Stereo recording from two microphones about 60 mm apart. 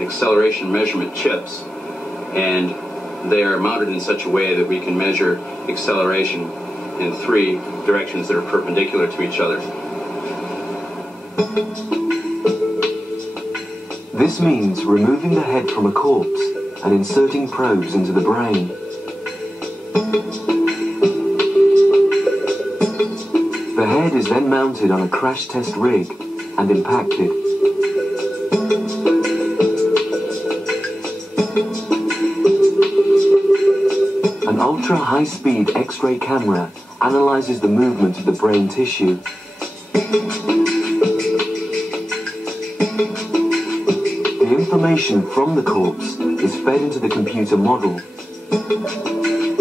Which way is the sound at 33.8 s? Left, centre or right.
Centre.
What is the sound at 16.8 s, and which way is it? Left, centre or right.
A man's voice, centre.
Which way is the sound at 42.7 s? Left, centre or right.
Centre.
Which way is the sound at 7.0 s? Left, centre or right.
Centre.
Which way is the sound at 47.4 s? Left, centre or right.
Centre.